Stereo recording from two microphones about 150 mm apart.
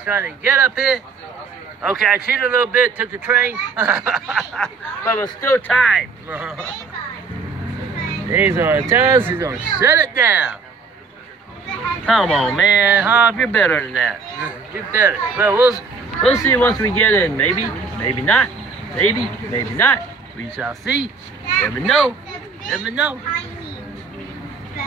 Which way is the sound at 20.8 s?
90° left.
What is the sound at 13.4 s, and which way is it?
Speech, 5° left (ahead or behind).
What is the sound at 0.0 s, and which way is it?
A man's voice, 10° right (ahead or behind).